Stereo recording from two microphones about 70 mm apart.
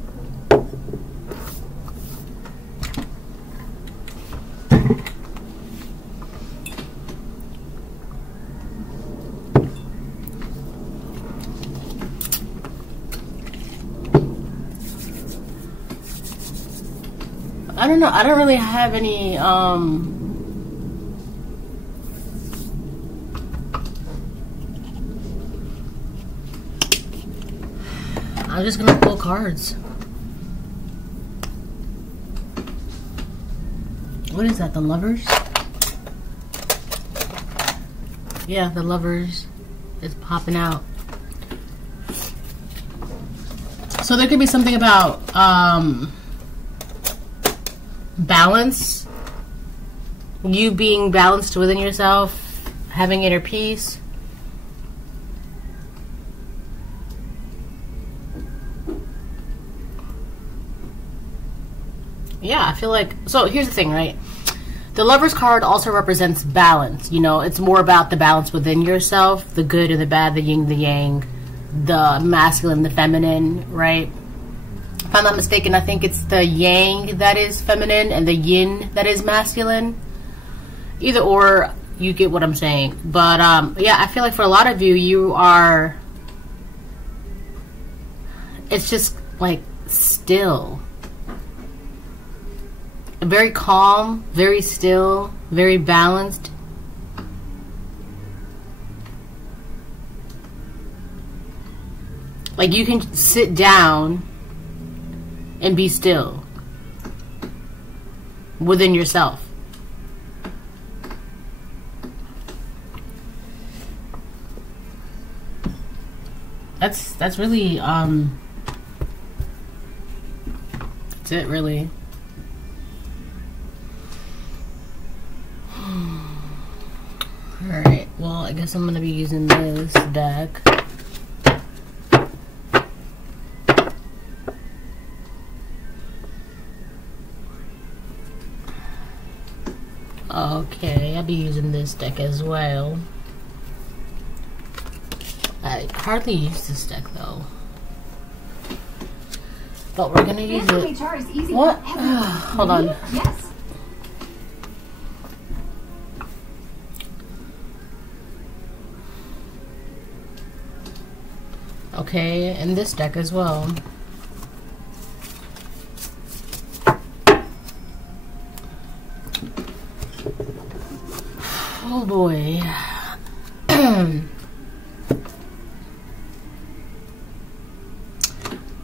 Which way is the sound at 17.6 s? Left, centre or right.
Right.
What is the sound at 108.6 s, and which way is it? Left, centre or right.
Speech, centre.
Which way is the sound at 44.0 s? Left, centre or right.
Centre.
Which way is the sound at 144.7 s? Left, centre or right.
Centre.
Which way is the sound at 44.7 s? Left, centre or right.
Centre.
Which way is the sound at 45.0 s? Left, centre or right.
Centre.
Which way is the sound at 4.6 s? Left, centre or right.
Right.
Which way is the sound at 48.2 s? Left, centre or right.
Centre.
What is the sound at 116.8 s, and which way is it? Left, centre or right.
A woman's voice, centre.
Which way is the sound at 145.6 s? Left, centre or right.
Centre.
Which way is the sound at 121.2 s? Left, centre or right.
Centre.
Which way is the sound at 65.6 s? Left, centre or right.
Centre.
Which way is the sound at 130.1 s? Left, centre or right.
Centre.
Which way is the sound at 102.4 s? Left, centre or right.
Right.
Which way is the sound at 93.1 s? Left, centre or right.
Centre.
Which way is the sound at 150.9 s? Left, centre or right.
Centre.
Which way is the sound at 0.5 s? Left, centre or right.
Centre.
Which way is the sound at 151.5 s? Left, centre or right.
Right.